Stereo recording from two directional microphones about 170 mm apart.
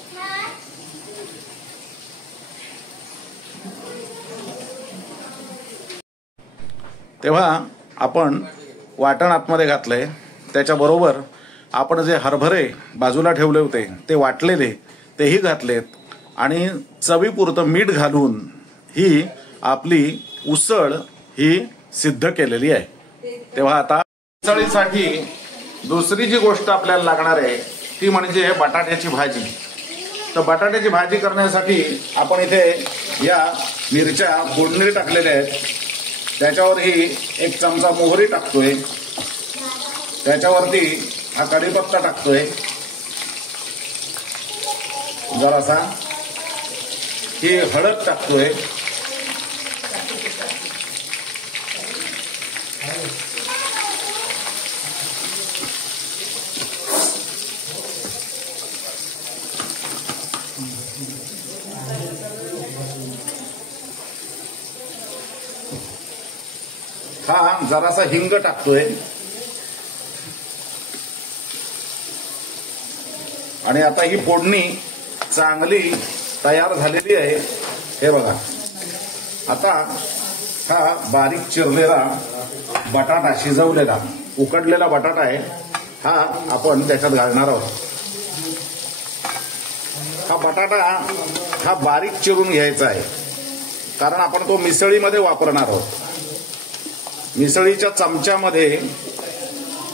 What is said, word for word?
तेव्हा आपण वाटण आतमध्ये घातलंय, त्याच्याबरोबर आपण जे हरभरे बाजूला ठेवले होते ते वाटलेले तेही घातलेत आणि चवीपुरतं मीठ घालून ही आपली उसळ ही सिद्ध केलेली आहे। तेव्हा आता उसळीसाठी दुसरी जी गोष्ट आपल्याला लागणार आहे ती म्हणजे बटाट्याची भाजी। तर बटाट्याची भाजी करण्यासाठी आपण इथे या मिरच्या फोडणी टाकलेल्या आहेत, त्याच्यावरही एक चमचा मोहरी टाकतोय, त्याच्यावरती हा कढीपत्ता टाकतोय जरासा, ही हळद टाकतोय, हा जरासा हिंग टाकतोय आणि आता ही फोडणी चांगली तयार झालेली आहे। हे बघा, आता हा बारीक चिरलेला बटाटा शिजवलेला उकडलेला बटाटा आहे, हा आपण त्याच्यात घालणार आहोत। हा बटाटा हा बारीक चिरून घ्यायचा आहे, कारण आपण तो मिसळीमध्ये वापरणार आहोत। मिसळीच्या चमच्यामध्ये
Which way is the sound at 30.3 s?
Centre (ahead or behind).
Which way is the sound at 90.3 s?
55° right (ahead or behind).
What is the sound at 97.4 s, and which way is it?
Speech, 60° right (ahead or behind).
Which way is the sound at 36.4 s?
75° right (ahead or behind).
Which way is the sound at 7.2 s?
5° left (ahead or behind).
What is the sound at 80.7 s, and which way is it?
Speech, 65° right (ahead or behind).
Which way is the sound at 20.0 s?
5° left (ahead or behind).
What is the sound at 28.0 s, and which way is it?
Speech, 5° right (ahead or behind).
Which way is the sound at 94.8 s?
60° right (ahead or behind).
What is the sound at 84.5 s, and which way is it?
Speech, 55° right (ahead or behind).